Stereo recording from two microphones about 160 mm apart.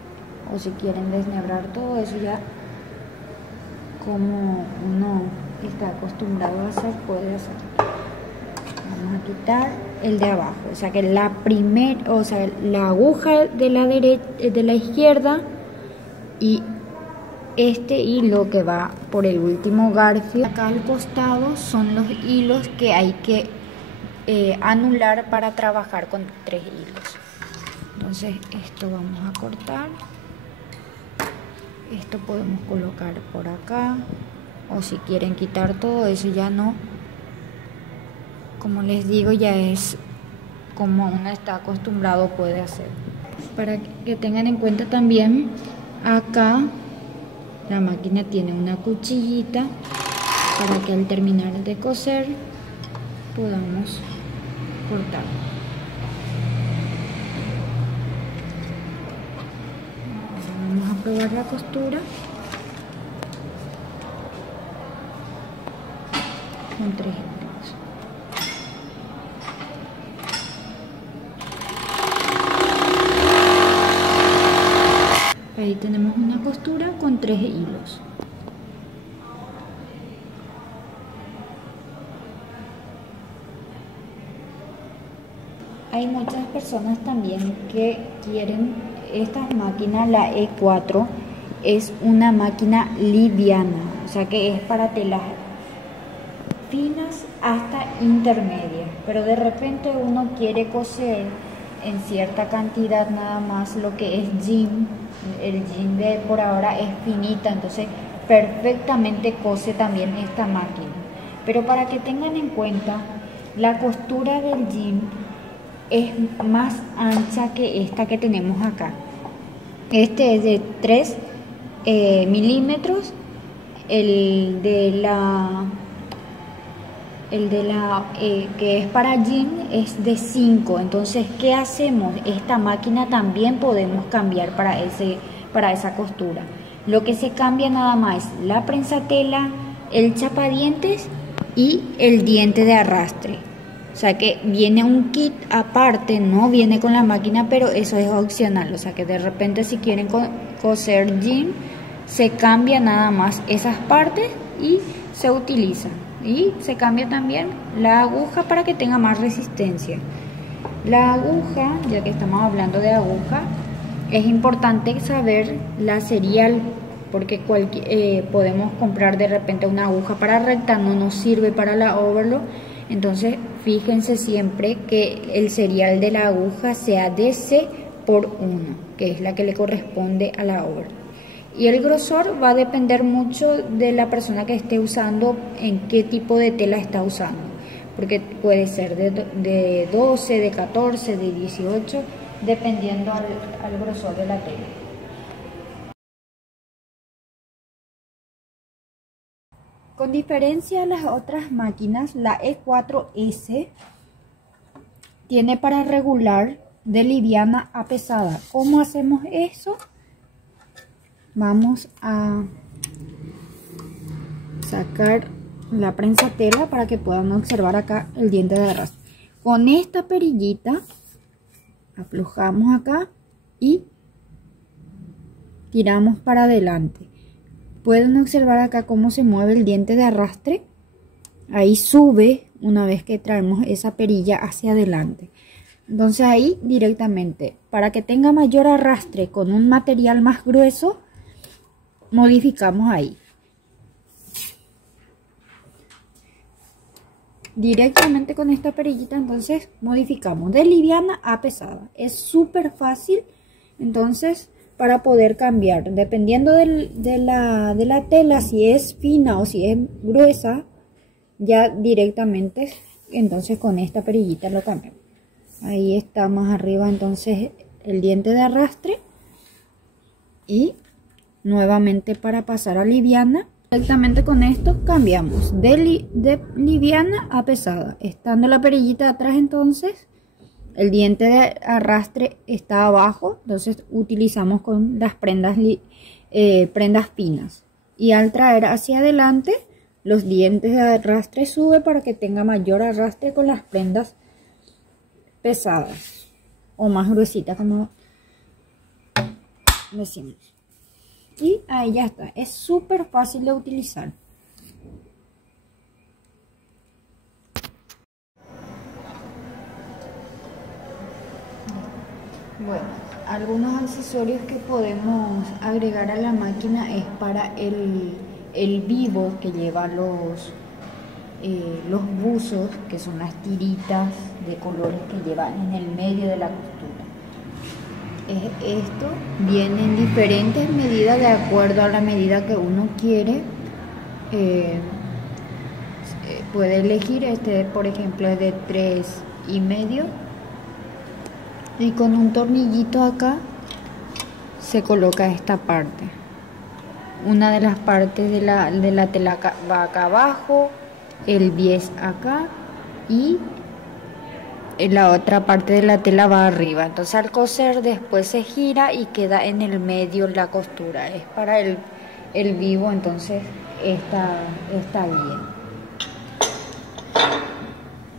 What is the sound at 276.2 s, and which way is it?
Speech, 50° right (ahead or behind).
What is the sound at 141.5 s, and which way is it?
A woman's voice, 65° left (ahead or behind).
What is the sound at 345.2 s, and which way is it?
A woman's voice, 65° left (ahead or behind).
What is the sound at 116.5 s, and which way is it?
A woman's voice, 55° left (ahead or behind).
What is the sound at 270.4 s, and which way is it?
A woman's voice, 50° right (ahead or behind).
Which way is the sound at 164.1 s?
65° left (ahead or behind).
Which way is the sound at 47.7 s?
55° right (ahead or behind).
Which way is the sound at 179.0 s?
65° left (ahead or behind).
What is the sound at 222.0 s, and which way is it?
Speech, 55° right (ahead or behind).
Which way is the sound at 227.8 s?
55° right (ahead or behind).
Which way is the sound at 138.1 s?
50° left (ahead or behind).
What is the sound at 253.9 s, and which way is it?
A woman's voice, 55° right (ahead or behind).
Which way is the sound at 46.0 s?
60° right (ahead or behind).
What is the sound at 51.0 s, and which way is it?
A woman's voice, 60° right (ahead or behind).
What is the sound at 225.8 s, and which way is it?
Speech, 60° right (ahead or behind).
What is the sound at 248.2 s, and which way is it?
A woman's voice, 55° right (ahead or behind).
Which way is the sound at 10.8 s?
50° left (ahead or behind).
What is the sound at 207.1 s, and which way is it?
A woman's voice, 50° right (ahead or behind).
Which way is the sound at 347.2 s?
75° left (ahead or behind).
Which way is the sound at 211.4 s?
55° right (ahead or behind).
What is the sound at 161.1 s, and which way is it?
A woman's voice, 75° left (ahead or behind).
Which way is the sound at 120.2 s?
45° left (ahead or behind).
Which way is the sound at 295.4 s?
45° right (ahead or behind).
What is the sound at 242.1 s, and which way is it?
A woman's voice, 55° right (ahead or behind).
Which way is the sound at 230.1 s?
45° right (ahead or behind).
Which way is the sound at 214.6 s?
55° right (ahead or behind).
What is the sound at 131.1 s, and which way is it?
A woman's voice, 40° left (ahead or behind).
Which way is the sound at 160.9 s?
60° left (ahead or behind).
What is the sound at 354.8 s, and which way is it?
A woman's voice, 90° left.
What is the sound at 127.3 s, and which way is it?
A woman's voice, 40° left (ahead or behind).